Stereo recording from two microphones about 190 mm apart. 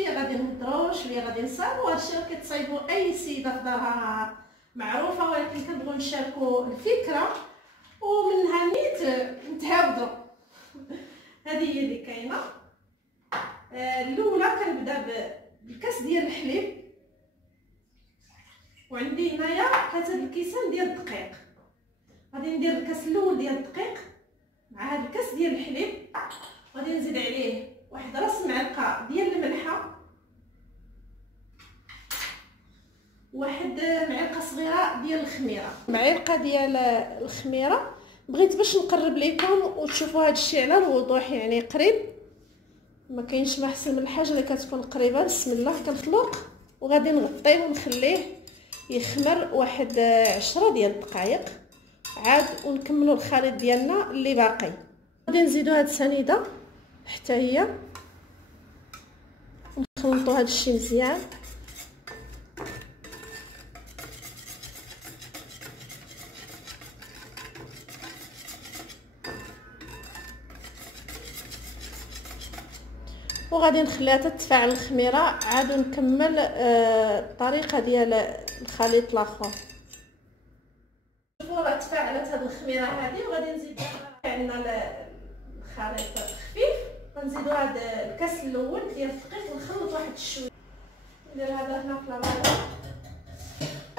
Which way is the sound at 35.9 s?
25° left (ahead or behind).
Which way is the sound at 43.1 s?
25° left (ahead or behind).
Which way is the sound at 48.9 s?
30° left (ahead or behind).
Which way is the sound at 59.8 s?
25° left (ahead or behind).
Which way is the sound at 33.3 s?
Centre (ahead or behind).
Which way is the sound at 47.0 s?
35° left (ahead or behind).